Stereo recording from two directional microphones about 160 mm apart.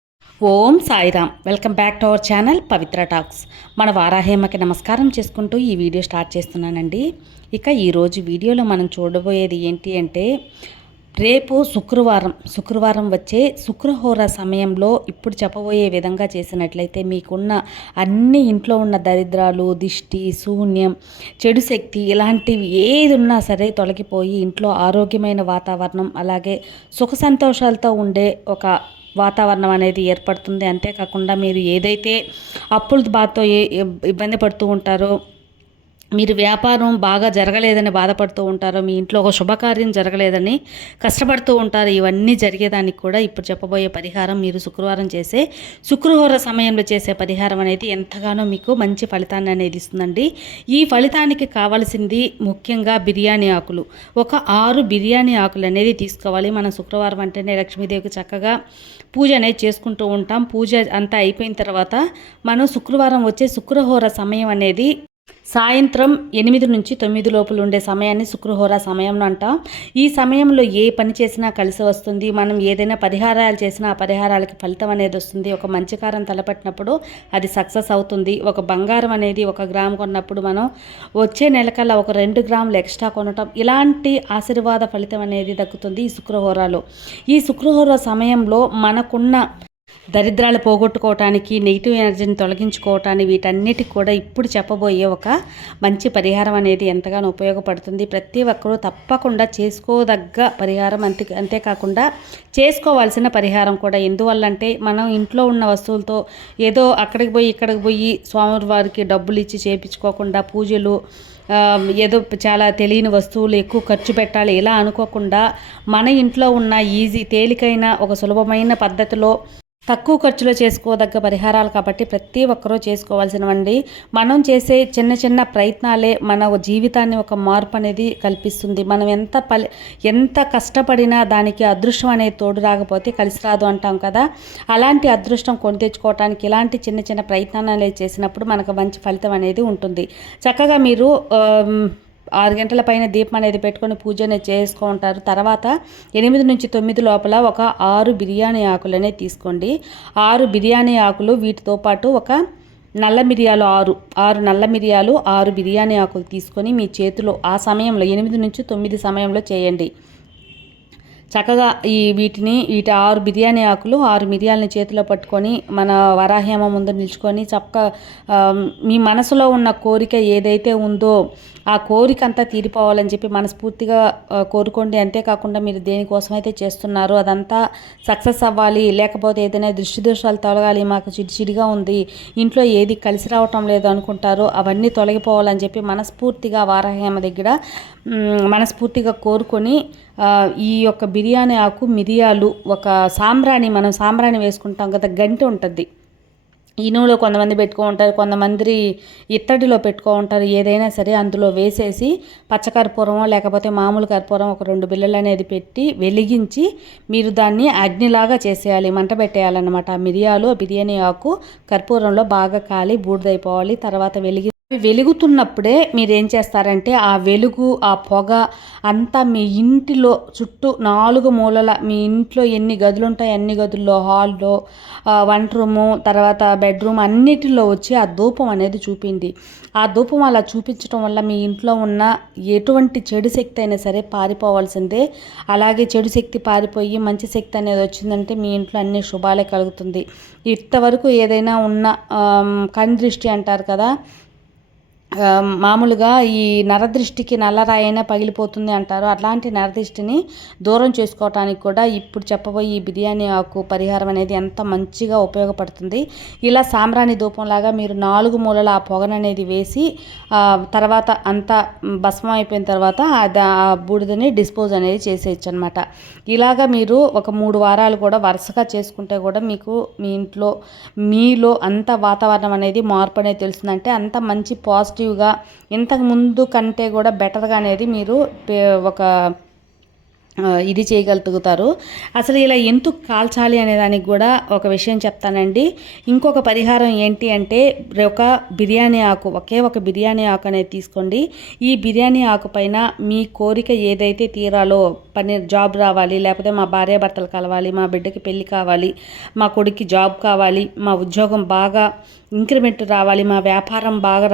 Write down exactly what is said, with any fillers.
Om Sairam. Welcome back to our channel Pavitra talks. మన వారాహేమకి నమస్కారం చేసుకుంటూ ఈ వీడియో స్టార్ట్ చేస్తున్నానండి. ఇక ఈరోజు వీడియోలో మనం చూడబోయేది ఏంటి అంటే, రేపు శుక్రవారం శుక్రవారం వచ్చే శుక్రహోర సమయంలో ఇప్పుడు చెప్పబోయే విధంగా చేసినట్లయితే మీకున్న అన్ని ఇంట్లో ఉన్న దరిద్రాలు, దిష్టి, శూన్యం, చెడు శక్తి ఇలాంటివి ఏది ఉన్నా సరే తొలగిపోయి ఇంట్లో ఆరోగ్యమైన వాతావరణం, అలాగే సుఖ సంతోషాలతో ఉండే ఒక వాతావరణం అనేది ఏర్పడుతుంది. అంతేకాకుండా మీరు ఏదైతే అప్పుల బాధతో ఏ ఇబ్బంది పడుతూ ఉంటారో, మీరు వ్యాపారం బాగా జరగలేదని బాధపడుతూ ఉంటారో, మీ ఇంట్లో ఒక శుభకార్యం జరగలేదని కష్టపడుతూ ఉంటారు, ఇవన్నీ జరిగేదానికి కూడా ఇప్పుడు చెప్పబోయే పరిహారం మీరు శుక్రవారం చేసే శుక్రవార సమయంలో చేసే పరిహారం అనేది ఎంతగానో మీకు మంచి ఫలితాన్ని అనేది ఇస్తుందండి. ఈ ఫలితానికి కావాల్సింది ముఖ్యంగా బిర్యానీ ఆకులు. ఒక ఆరు బిర్యానీ ఆకులు అనేది తీసుకోవాలి. మనం శుక్రవారం అంటేనే లక్ష్మీదేవికి చక్కగా పూజ అనేది చేసుకుంటూ ఉంటాం. పూజ అంతా అయిపోయిన తర్వాత మనం శుక్రవారం వచ్చే శుక్రహోర సమయం అనేది సాయంత్రం ఎనిమిది నుంచి తొమ్మిది లోపల ఉండే సమయాన్ని శుక్రహోర సమయం అంటాం. ఈ సమయంలో ఏ పని చేసినా కలిసి వస్తుంది. మనం ఏదైనా పరిహారాలు చేసినా ఆ పరిహారాలకి ఫలితం అనేది వస్తుంది. ఒక మంచి కారం తలపెట్టినప్పుడు అది సక్సెస్ అవుతుంది. ఒక బంగారం అనేది ఒక గ్రామ్ కొన్నప్పుడు మనం వచ్చే నెలకల్లా ఒక రెండు గ్రాములు ఎక్స్ట్రా కొనటం, ఇలాంటి ఆశీర్వాద ఫలితం అనేది దక్కుతుంది ఈ శుక్రహోరాలో. ఈ శుక్రహోర సమయంలో మనకున్న దరిద్రాలు పోగొట్టుకోవటానికి, నెగిటివ్ ఎనర్జీని తొలగించుకోవటానికి, వీటన్నిటికి కూడా ఇప్పుడు చెప్పబోయే ఒక మంచి పరిహారం అనేది ఎంతగానో ఉపయోగపడుతుంది. ప్రతి ఒక్కరూ తప్పకుండా చేసుకోదగ్గ పరిహారం. అంతే అంతేకాకుండా చేసుకోవాల్సిన పరిహారం కూడా. ఎందువల్లంటే మనం ఇంట్లో ఉన్న వస్తువులతో ఏదో అక్కడికి పోయి ఇక్కడికి పోయి స్వామివారికి డబ్బులు ఇచ్చి చేయించుకోకుండా, పూజలు ఏదో చాలా తెలియని వస్తువులు ఎక్కువ ఖర్చు పెట్టాలి ఇలా అనుకోకుండా, మన ఇంట్లో ఉన్న ఈజీ తేలికైన ఒక సులభమైన పద్ధతిలో తక్కువ ఖర్చులో చేసుకోదగ్గ పరిహారాలు కాబట్టి ప్రతి ఒక్కరూ చేసుకోవాల్సినవండి. మనం చేసే చిన్న చిన్న ప్రయత్నాలే మన జీవితాన్ని ఒక మార్పు అనేది కల్పిస్తుంది. మనం ఎంత పలి ఎంత కష్టపడినా దానికి అదృష్టం అనేది తోడు రాకపోతే కలిసి రాదు అంటాం కదా. అలాంటి అదృష్టం కొని తెచ్చుకోవటానికి ఇలాంటి చిన్న చిన్న ప్రయత్నాలు చేసినప్పుడు మనకు మంచి ఫలితం అనేది ఉంటుంది. చక్కగా మీరు ఆరు గంటల పైన దీపం అనేది పెట్టుకొని పూజ అనేది చేసుకుంటారు. తర్వాత ఎనిమిది నుంచి తొమ్మిది లోపల ఒక ఆరు బిర్యానీ ఆకులు అనేది తీసుకోండి. ఆరు బిర్యానీ ఆకులు, వీటితో పాటు ఒక నల్ల మిరియాలు ఆరు ఆరు నల్ల మిరియాలు ఆరు బిర్యానీ ఆకులు తీసుకొని మీ చేతిలో ఆ సమయంలో ఎనిమిది నుంచి తొమ్మిది సమయంలో చేయండి. చక్కగా ఈ వీటిని వీటి ఆరు బిర్యానీ ఆకులు ఆరు మిరియాలని చేతిలో పట్టుకొని మన వరాహ్యమ ముందు నిల్చుకొని చక్కగా మీ మనసులో ఉన్న కోరిక ఏదైతే ఉందో ఆ కోరిక అంతా తీరిపోవాలని చెప్పి మనస్ఫూర్తిగా కోరుకోండి. అంతేకాకుండా మీరు దేనికోసమైతే చేస్తున్నారో అదంతా సక్సెస్ అవ్వాలి, లేకపోతే ఏదైనా దృష్టి దోషాలు తొలగాలి, మాకు చిడిచిడిగా ఉంది, ఇంట్లో ఏది కలిసి రావటం లేదు అనుకుంటారో అవన్నీ తొలగిపోవాలని చెప్పి మనస్ఫూర్తిగా వారాహ్యమ దగ్గర మనస్ఫూర్తిగా కోరుకొని ఈ యొక్క బిర్యానీ ఆకు మిరియాలు ఒక సాంబ్రాణి, మనం సాంబ్రాణి వేసుకుంటాం కదా, గంటె ఉంటుంది, ఇనుములో కొంతమంది పెట్టుకో ఉంటారు, కొంతమంది ఇత్తడిలో పెట్టుకో ఉంటారు, ఏదైనా సరే అందులో వేసేసి పచ్చకర్పూరం లేకపోతే మామూలు కర్పూరం ఒక రెండు బిళ్ళలు అనేది పెట్టి వెలిగించి మీరు దాన్ని అగ్నిలాగా చేసేయాలి, మంట పెట్టేయాలన్నమాట. ఆ మిరియాలు బిర్యానీ ఆకు కర్పూరంలో బాగా కాలి బూడిదైపోవాలి. తర్వాత వెలిగి వెలుగుతున్నప్పుడే మీరు ఏం చేస్తారంటే ఆ వెలుగు ఆ పొగ అంతా మీ ఇంటిలో చుట్టూ నాలుగు మూలల మీ ఇంట్లో ఎన్ని గదులు ఉంటాయి అన్ని గదుల్లో, హాల్లో, వంట రూము, తర్వాత బెడ్రూమ్ అన్నిటిలో వచ్చి ఆ ధూపం అనేది చూపింది. ఆ ధూపం అలా చూపించడం వల్ల మీ ఇంట్లో ఉన్న ఎటువంటి చెడు శక్తి అయినా సరే పారిపోవాల్సిందే. అలాగే చెడు శక్తి పారిపోయి మంచి శక్తి అనేది వచ్చిందంటే మీ ఇంట్లో అన్ని శుభాలే కలుగుతుంది. ఇంతవరకు ఏదైనా ఉన్న కణ్ దృష్టి అంటారు కదా, మామూలుగా ఈ నరదృష్టికి నల్లరాయి అయినా పగిలిపోతుంది అంటారు, అట్లాంటి నరదృష్టిని దూరం చేసుకోవటానికి కూడా ఇప్పుడు చెప్పబోయే ఈ బిర్యానీ ఆకు పరిహారం అనేది ఎంత మంచిగా ఉపయోగపడుతుంది. ఇలా సాంబ్రాణి ధూపంలాగా మీరు నాలుగు మూలల ఆ పొగననేది వేసి తర్వాత అంతా భస్మం అయిపోయిన తర్వాత ఆ బూడిదని డిస్పోజ్ అనేది చేసేయచ్చు అనమాట. ఇలాగా మీరు ఒక మూడు వారాలు కూడా వరుసగా చేసుకుంటే కూడా మీకు మీ ఇంట్లో మీలో అంత వాతావరణం అనేది మార్పు అనేది తెలుస్తుందంటే అంత మంచి పాజిటివ్ గా ఇంతకు ముందు కంటే కూడా బెటర్గా అనేది మీరు ఒక ఇది చేయగలుగుతారు. అసలు ఇలా ఎందుకు కాల్చాలి అనే దానికి కూడా ఒక విషయం చెప్తానండి. ఇంకొక పరిహారం ఏంటి అంటే ఒక బిర్యానీ ఆకు, ఒకే ఒక బిర్యానీ ఆకు అనేది తీసుకోండి. ఈ బిర్యానీ ఆకు పైన మీ కోరిక ఏదైతే తీరాలో, పని జాబ్ రావాలి, లేకపోతే మా భార్యాభర్తలు కలవాలి, మా బిడ్డకి పెళ్ళి కావాలి, మా కొడుక్కి జాబ్ కావాలి, మా ఉద్యోగం బాగా ఇంక్రిమెంట్ రావాలి, మా వ్యాపారం బాగా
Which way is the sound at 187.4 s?
30° right (ahead or behind).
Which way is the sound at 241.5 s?
15° right (ahead or behind).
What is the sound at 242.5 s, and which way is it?
Speech, 15° right (ahead or behind).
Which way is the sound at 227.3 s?
35° right (ahead or behind).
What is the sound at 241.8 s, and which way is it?
A woman's voice, 30° right (ahead or behind).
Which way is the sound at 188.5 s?
40° right (ahead or behind).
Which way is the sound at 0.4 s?
35° right (ahead or behind).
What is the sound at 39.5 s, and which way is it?
Speech, 35° right (ahead or behind).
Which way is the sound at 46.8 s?
45° right (ahead or behind).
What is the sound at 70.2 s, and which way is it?
A woman's voice, 40° right (ahead or behind).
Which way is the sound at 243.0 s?
30° right (ahead or behind).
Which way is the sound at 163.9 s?
40° right (ahead or behind).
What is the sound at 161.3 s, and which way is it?
Speech, 35° right (ahead or behind).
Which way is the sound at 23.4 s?
40° right (ahead or behind).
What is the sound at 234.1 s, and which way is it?
A woman's voice, 30° right (ahead or behind).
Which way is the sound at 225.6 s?
15° right (ahead or behind).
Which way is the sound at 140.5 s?
35° right (ahead or behind).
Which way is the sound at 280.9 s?
30° right (ahead or behind).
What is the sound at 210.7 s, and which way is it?
A woman's voice, 35° right (ahead or behind).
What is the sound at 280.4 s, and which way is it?
A woman's voice, 30° right (ahead or behind).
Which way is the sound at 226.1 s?
30° right (ahead or behind).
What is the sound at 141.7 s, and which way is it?
Speech, 25° right (ahead or behind).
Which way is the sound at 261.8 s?
15° right (ahead or behind).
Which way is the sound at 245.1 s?
25° right (ahead or behind).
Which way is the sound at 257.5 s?
30° right (ahead or behind).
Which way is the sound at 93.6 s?
40° right (ahead or behind).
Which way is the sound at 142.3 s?
45° right (ahead or behind).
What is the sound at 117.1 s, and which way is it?
A woman's voice, 45° right (ahead or behind).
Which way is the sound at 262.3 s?
30° right (ahead or behind).